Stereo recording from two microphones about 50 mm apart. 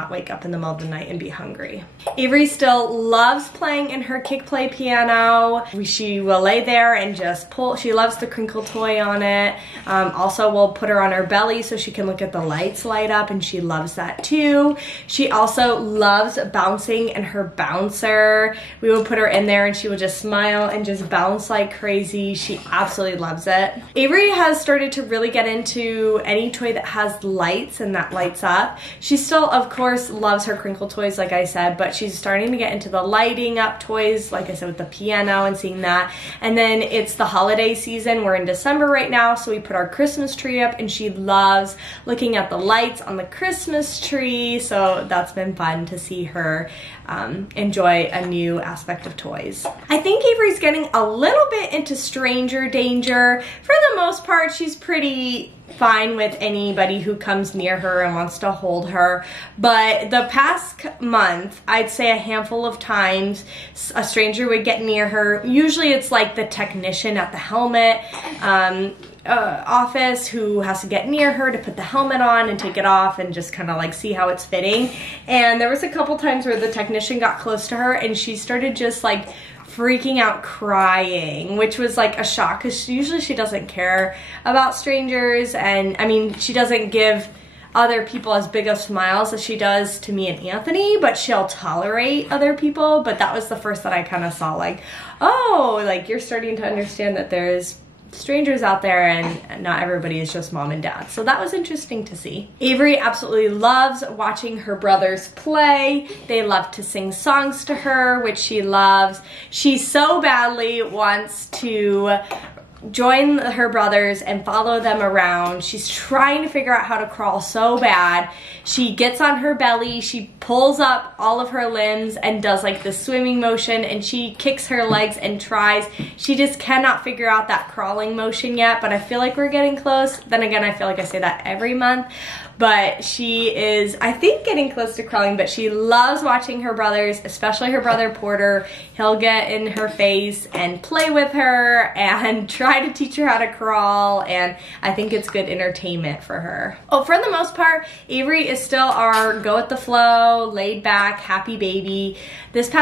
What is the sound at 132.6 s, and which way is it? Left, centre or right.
A woman's voice, right.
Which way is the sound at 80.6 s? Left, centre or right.
Centre.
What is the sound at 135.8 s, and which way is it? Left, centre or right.
A woman's voice, centre.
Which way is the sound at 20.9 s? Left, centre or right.
Centre.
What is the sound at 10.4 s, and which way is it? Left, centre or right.
A woman's voice, right.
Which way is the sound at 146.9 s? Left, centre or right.
Centre.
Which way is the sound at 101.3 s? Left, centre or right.
Centre.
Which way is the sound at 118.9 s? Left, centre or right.
Right.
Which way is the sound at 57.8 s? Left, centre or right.
Centre.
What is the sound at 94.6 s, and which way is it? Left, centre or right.
Speech, centre.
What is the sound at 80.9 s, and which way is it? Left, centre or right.
A woman's voice, centre.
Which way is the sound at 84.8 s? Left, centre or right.
Right.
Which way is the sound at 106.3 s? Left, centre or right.
Right.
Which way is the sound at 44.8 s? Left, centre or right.
Centre.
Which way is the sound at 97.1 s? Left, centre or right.
Centre.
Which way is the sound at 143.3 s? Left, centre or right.
Centre.